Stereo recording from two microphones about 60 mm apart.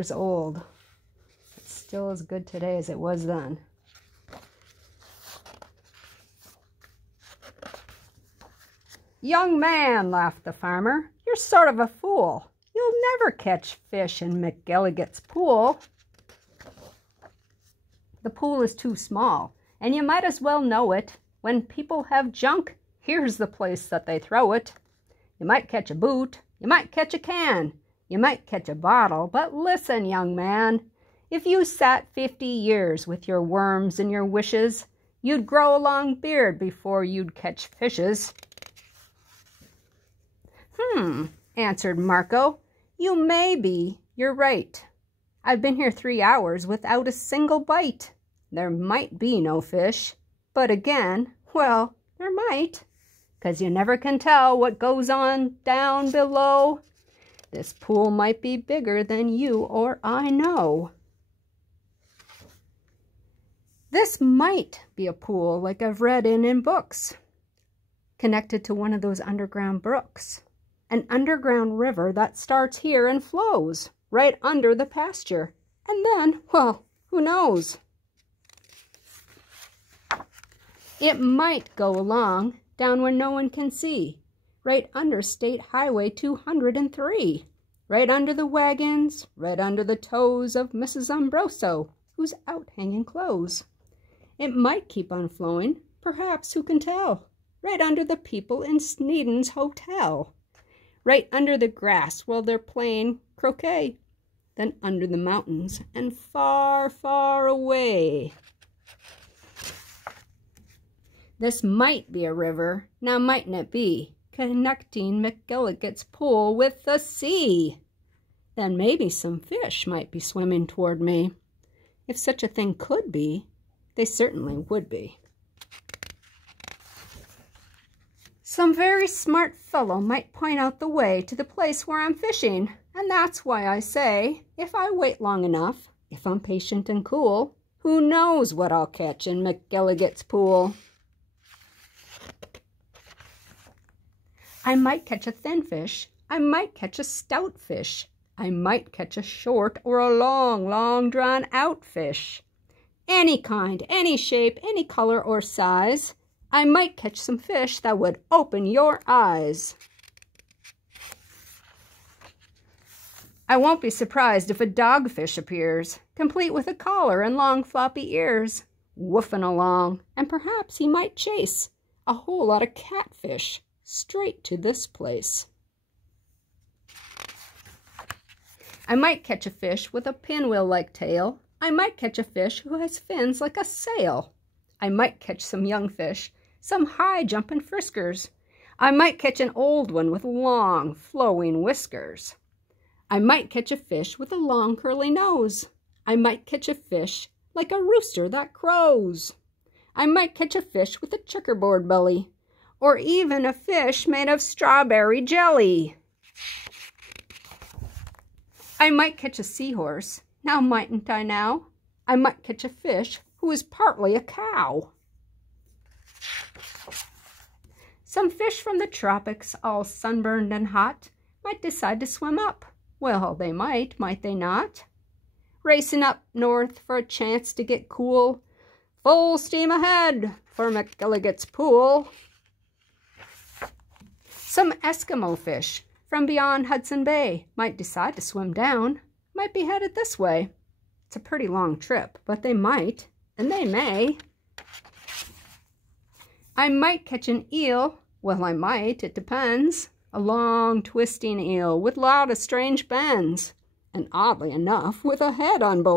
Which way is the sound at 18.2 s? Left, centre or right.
Left.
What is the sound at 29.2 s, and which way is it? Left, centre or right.
Speech, left.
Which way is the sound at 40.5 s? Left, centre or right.
Left.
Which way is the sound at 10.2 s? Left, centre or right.
Left.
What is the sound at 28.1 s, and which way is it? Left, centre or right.
Speech, left.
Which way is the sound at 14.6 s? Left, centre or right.
Left.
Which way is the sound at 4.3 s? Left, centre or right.
Centre.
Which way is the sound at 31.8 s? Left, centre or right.
Left.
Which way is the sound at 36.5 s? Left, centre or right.
Left.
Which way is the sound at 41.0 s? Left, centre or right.
Centre.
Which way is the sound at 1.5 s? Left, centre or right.
Centre.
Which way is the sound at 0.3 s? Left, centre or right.
Centre.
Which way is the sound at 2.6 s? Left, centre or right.
Centre.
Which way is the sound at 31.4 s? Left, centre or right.
Centre.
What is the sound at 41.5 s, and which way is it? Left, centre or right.
A woman's voice, left.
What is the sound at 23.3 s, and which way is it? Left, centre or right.
A woman's voice, centre.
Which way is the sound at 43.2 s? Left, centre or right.
Left.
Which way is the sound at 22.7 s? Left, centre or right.
Left.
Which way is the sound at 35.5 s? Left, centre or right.
Left.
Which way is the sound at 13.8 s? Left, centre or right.
Centre.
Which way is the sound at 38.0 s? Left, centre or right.
Right.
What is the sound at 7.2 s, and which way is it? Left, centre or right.
Crunch, centre.